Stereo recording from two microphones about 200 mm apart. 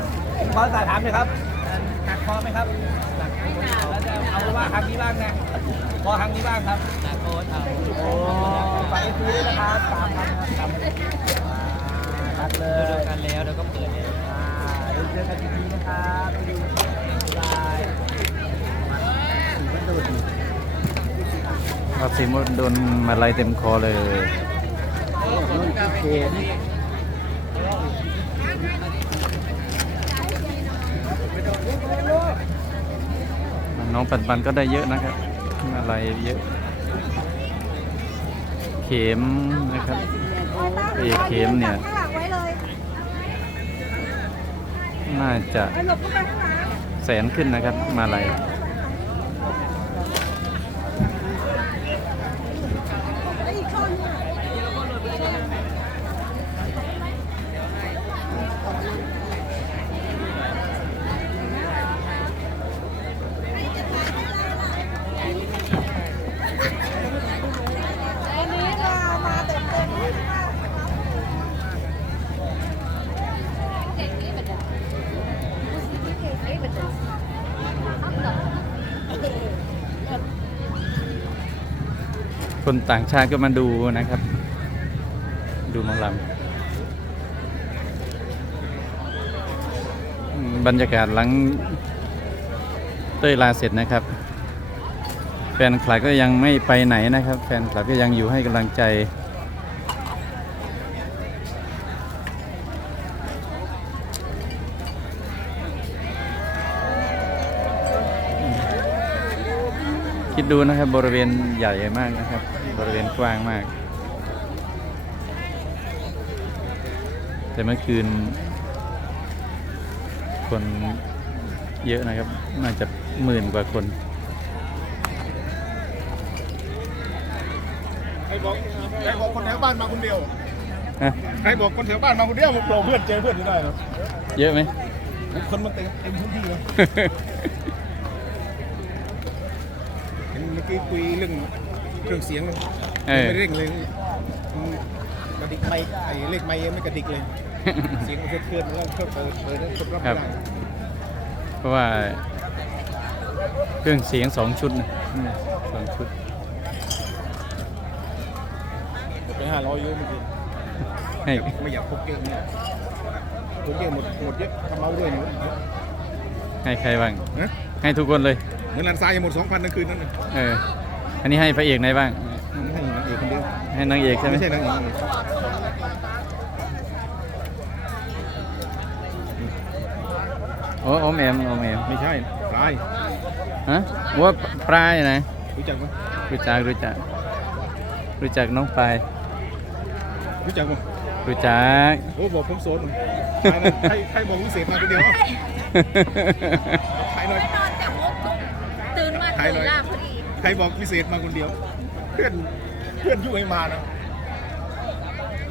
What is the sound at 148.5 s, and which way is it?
Speech, 30° right (ahead or behind).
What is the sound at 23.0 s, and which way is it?
Speech, 15° left (ahead or behind).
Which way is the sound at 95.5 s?
Centre (ahead or behind).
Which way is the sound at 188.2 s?
5° right (ahead or behind).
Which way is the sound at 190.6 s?
60° right (ahead or behind).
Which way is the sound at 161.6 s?
65° right (ahead or behind).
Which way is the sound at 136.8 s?
Centre (ahead or behind).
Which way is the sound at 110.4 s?
5° right (ahead or behind).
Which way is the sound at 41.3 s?
5° right (ahead or behind).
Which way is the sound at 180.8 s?
15° right (ahead or behind).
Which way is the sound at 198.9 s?
60° right (ahead or behind).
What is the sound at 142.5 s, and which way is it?
Speech, 35° right (ahead or behind).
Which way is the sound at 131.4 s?
60° right (ahead or behind).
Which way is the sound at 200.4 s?
60° right (ahead or behind).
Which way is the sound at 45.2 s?
10° right (ahead or behind).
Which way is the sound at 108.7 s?
55° left (ahead or behind).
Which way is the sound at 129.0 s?
25° right (ahead or behind).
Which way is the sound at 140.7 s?
55° right (ahead or behind).